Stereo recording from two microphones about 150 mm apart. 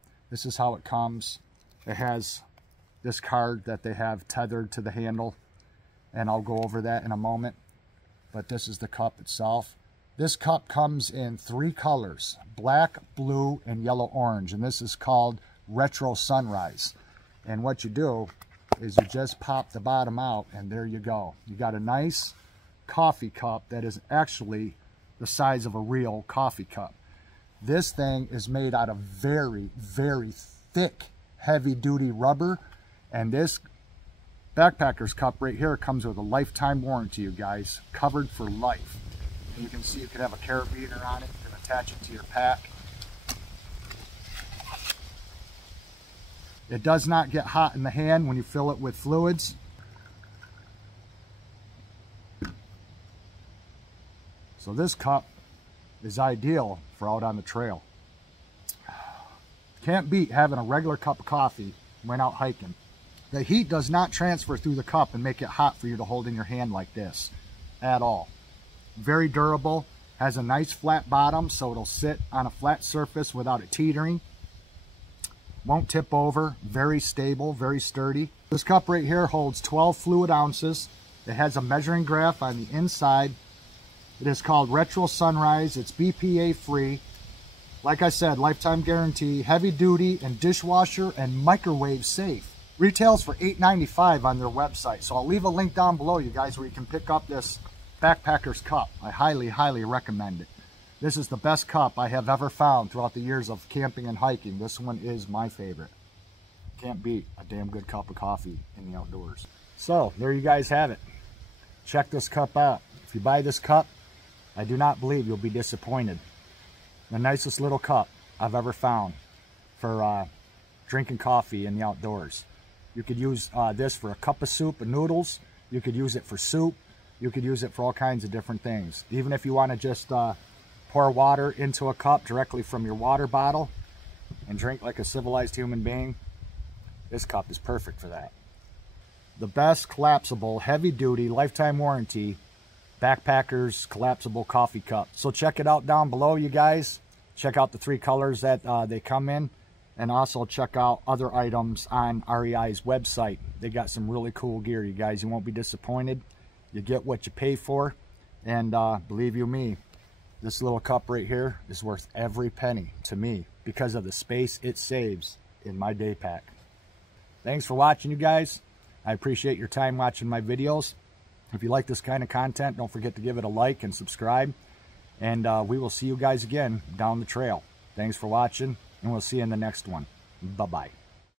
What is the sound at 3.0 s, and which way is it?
Speech, 10° right (ahead or behind).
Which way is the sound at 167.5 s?
15° right (ahead or behind).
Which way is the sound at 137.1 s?
20° right (ahead or behind).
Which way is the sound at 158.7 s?
10° right (ahead or behind).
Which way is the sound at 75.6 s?
15° right (ahead or behind).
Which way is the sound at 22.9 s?
25° right (ahead or behind).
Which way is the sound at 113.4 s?
20° right (ahead or behind).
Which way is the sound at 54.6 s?
15° right (ahead or behind).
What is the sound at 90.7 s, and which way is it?
Speech, 20° right (ahead or behind).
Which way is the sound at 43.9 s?
10° right (ahead or behind).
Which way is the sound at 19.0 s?
20° right (ahead or behind).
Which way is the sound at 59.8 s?
10° right (ahead or behind).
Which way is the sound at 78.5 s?
25° right (ahead or behind).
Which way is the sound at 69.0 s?
10° right (ahead or behind).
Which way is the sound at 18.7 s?
5° right (ahead or behind).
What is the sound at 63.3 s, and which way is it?
Speech, 5° right (ahead or behind).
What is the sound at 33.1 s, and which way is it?
Speech, 10° right (ahead or behind).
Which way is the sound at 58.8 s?
20° right (ahead or behind).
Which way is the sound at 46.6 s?
10° right (ahead or behind).